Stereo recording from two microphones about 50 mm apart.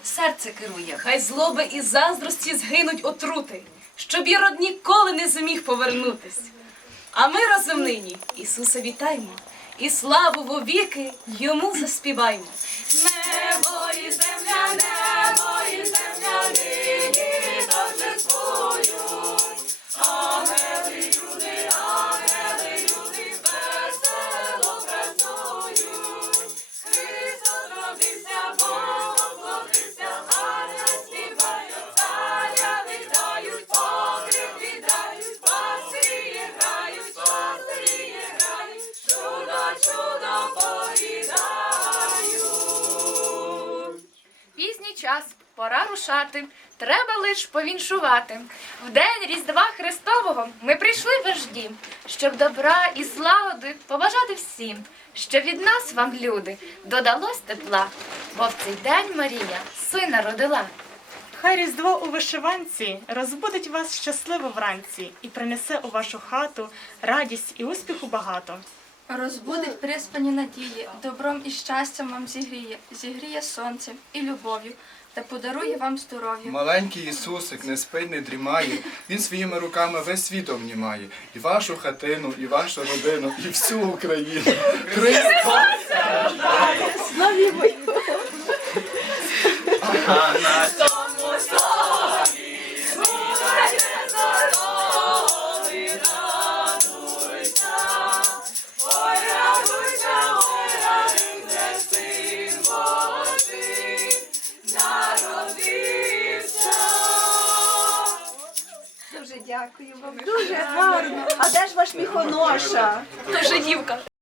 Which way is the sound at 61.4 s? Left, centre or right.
Left.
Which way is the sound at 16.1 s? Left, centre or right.
Centre.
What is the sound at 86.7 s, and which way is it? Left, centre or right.
Speech, centre.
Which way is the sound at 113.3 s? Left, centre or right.
Centre.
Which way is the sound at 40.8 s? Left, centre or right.
Centre.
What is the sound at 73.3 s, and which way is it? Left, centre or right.
Speech, centre.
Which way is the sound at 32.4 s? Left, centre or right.
Centre.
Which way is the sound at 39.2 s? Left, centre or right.
Centre.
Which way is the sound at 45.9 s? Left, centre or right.
Centre.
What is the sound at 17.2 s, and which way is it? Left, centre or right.
Music, centre.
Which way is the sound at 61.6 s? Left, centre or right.
Left.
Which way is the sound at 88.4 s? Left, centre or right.
Centre.